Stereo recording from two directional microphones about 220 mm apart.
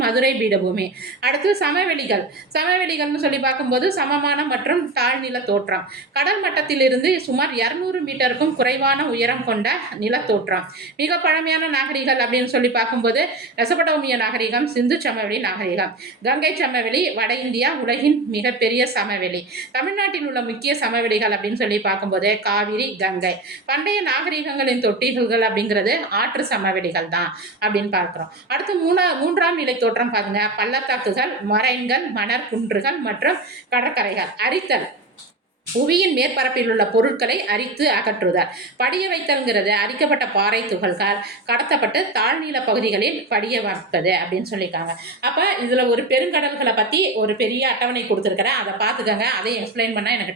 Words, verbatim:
மதுரை பீடபூமி. அடுத்து சமவெளிகள். சமவெளிகள்னு சொல்லி பார்க்கும்போது சமமான மற்றும் தாழ்நில தோற்றம். கடல் மட்டத்திலிருந்து சுமார் இருநூறு மீட்டருக்கும் குறைவான உயரம் கொண்ட நிலத்தோற்றம். மிக பழமையான நாகரிகங்கள் அப்படின்னு சொல்லி பார்க்கும்போது மெசபடோமிய நாகரிகம், சிந்து சமவெளி நாகரிகம். கங்கை சமவெளி வட இந்தியா உலகின் மிகப்பெரிய சமவெளி. தமிழ்நாட்டில் உள்ள முக்கிய சமவெளிகள் அப்படின்னு சொல்லி பார்க்கும்போது காவிரி, கங்கை. பண்டைய நாகரிகங்களின் தொட்டில்கள் அப்படிங்கிறது ஆற்று சமவெளிகள் தான் அப்படின்னு பார்க்கிறோம். அடுத்து மூணா மூன்றாம் நிலை தோற்றம் பாருங்க, பள்ளத்தாக்குகள், மரைன்கள், மணற்குன்றுகள் மற்றும் கடற்கரைகள். அரித்தல், புவியின் மேற்பரப்பில் உள்ள பொருட்களை அரித்து அகற்றுதல். படிய வைத்தல்ங்கிறது அரிக்கப்பட்ட பாறை துகள்கள் கடத்தப்பட்டு தாழ்நில பகுதிகளில் படிய வைப்பது அப்படின்னு சொல்லியிருக்காங்க. அப்போ இதில் ஒரு பெருங்கடல்களை பற்றி ஒரு பெரிய அட்டவணை கொடுத்துருக்கிறேன், அதை பார்த்துக்கங்க. அதை எக்ஸ்பிளைன் பண்ணால் எனக்கு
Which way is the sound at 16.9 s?
45° right (ahead or behind).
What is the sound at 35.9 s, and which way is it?
A woman's voice, 45° right (ahead or behind).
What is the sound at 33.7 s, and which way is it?
A woman's voice, 45° right (ahead or behind).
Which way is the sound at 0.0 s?
45° right (ahead or behind).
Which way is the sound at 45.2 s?
45° right (ahead or behind).